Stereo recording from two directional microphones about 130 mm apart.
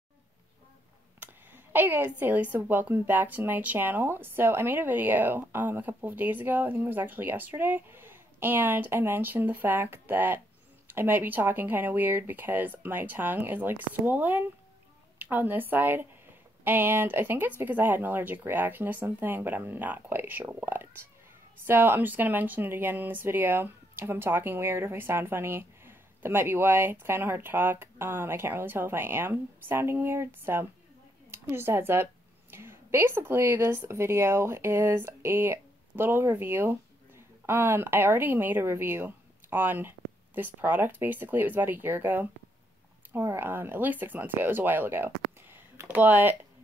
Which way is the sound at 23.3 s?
15° right (ahead or behind).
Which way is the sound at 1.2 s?
15° right (ahead or behind).